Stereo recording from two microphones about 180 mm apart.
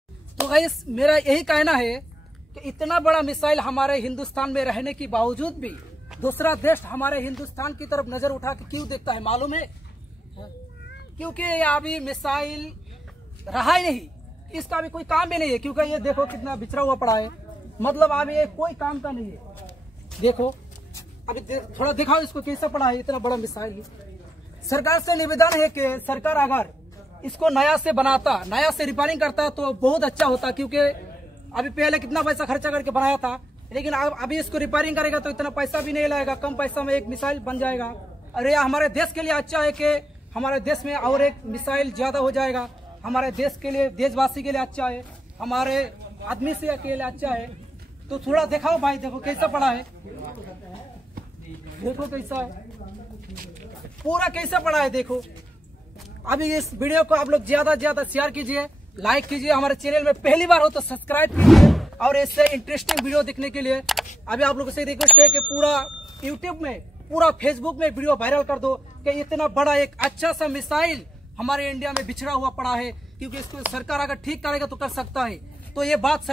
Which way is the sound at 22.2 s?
20° left (ahead or behind).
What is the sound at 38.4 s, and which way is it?
A man's voice, centre (ahead or behind).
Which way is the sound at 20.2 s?
35° left (ahead or behind).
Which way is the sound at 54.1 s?
5° left (ahead or behind).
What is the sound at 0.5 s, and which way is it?
Speech, centre (ahead or behind).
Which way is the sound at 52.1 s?
10° right (ahead or behind).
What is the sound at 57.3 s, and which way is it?
Speech, 10° right (ahead or behind).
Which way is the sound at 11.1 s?
10° left (ahead or behind).